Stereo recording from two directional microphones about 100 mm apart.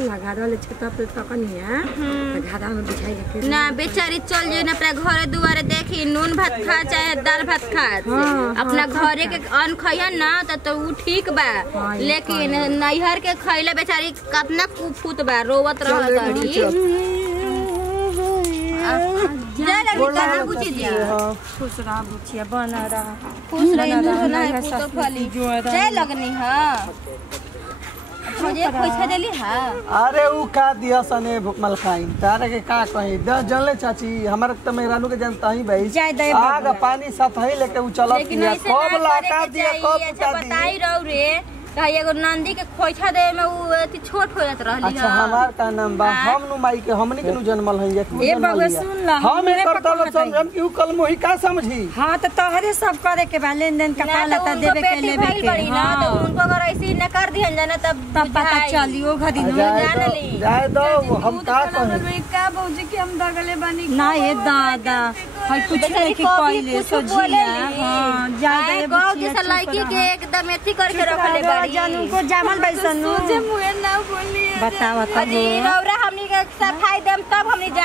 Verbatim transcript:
लगा ले छता पे तकनिया घाटा में बिछाई के ना बेचारी चल जे ना अपना घरे दुआरे देखी नून भात खा चाहे दाल भात खा अपना घरे के अन्न खइया ना त तो उ ठीक बा लेकिन नैहर के खइले बेचारी कितना कुफुत बा रोवत रहतड़ी जय लगी बुची जी खुश रह बुचिया बना रहा खुश रही ना तो फली जय लगनी हां मुझे पैसा देली हां अरे उ का दिया सने भुकमल खाइन तारे के का कहि द जनले चाची हमर त मैं रानू के जानता ही भाई आग पानी साथ ही लेके उ चलत दिया कब लाटा दिया कब उठा दी बताई रहू रे कहि एगो नंदी के खोइछा दे में उ एती छोट हो जात रहली अच्छा हमार का नाम बा हम नु माई के हमनी के नु जन्मल हई ए बाबा सुन ला हम एकर तल समझम कि उ कल मोही का समझी हां त तोहरे सब करे के बा लेन देन का पालता देवे के लेवे के हां तो उनको अगर ऐसे न कर दिहन जाना तब तब पता चलियो घदी नु जान ली जाए दो हम का कहि का बौजी के हम दगले बानी ना ए दादा हई कुछ नहीं कि पहिले सोजिया हां जाए दे गौ जैसा लड़की के एकदम एथी करके रखले जानू को जामल बैसनु जे मुए ना बोली बताओ तब अरे रौरा हमनी के सफाई देम तब हमनी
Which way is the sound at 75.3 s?
10° left (ahead or behind).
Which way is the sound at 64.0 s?
Centre (ahead or behind).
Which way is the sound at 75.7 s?
10° left (ahead or behind).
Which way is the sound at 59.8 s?
5° left (ahead or behind).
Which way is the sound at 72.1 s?
5° right (ahead or behind).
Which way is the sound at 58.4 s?
5° left (ahead or behind).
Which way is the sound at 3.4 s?
Centre (ahead or behind).